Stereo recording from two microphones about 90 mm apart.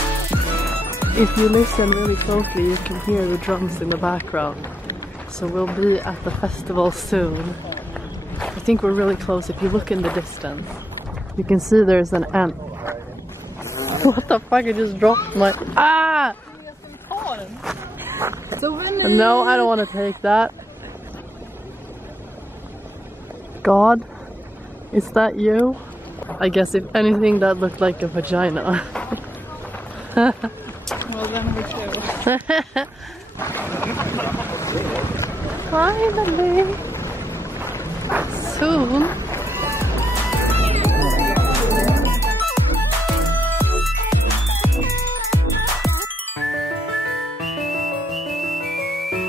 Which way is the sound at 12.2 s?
15° right (ahead or behind).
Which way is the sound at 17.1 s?
20° left (ahead or behind).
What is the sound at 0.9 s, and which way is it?
Speech, 25° left (ahead or behind).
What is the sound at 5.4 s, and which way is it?
Speech, 5° left (ahead or behind).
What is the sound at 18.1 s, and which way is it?
Speech, 30° right (ahead or behind).